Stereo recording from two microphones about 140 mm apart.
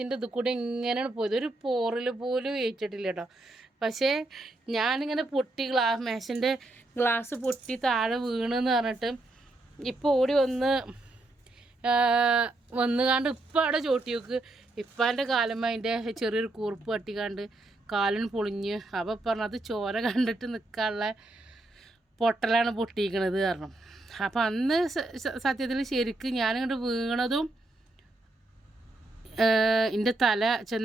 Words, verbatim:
ഇതിൻ്റെ ഇത് കൂടെ ഇങ്ങനെയാണ് പോയത്. ഒരു പോറിൽ പോലും ഏറ്റിട്ടില്ല കേട്ടോ. പക്ഷേ ഞാനിങ്ങനെ പൊട്ടി ഗ്ലാ മേശൻ്റെ ഗ്ലാസ് പൊട്ടി താഴെ വീണെന്ന് പറഞ്ഞിട്ട് ഇപ്പോൾ ഓടി വന്ന് വന്നുകാണ്ട് ഇപ്പം അവിടെ ചോട്ടി വെക്ക് ഇപ്പാൻ്റെ കാലം അതിൻ്റെ ചെറിയൊരു കൂർപ്പ് തട്ടിക്കാണ്ട് കാലൻ പൊളിഞ്ഞ്. അപ്പോൾ പറഞ്ഞു അത് ചോര കണ്ടിട്ട് നിൽക്കാനുള്ള പൊട്ടലാണ് പൊട്ടിയിരിക്കണത് കാരണം. അപ്പം അന്ന് സത്യത്തിൽ ശരിക്കും ഞാനിങ്ങോട്ട് വീണതും എൻ്റെ തല ചെന്ന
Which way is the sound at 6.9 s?
15° left (ahead or behind).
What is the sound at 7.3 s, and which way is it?
Speech, 5° left (ahead or behind).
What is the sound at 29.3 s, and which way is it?
Speech, centre (ahead or behind).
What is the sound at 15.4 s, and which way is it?
Speech, 5° right (ahead or behind).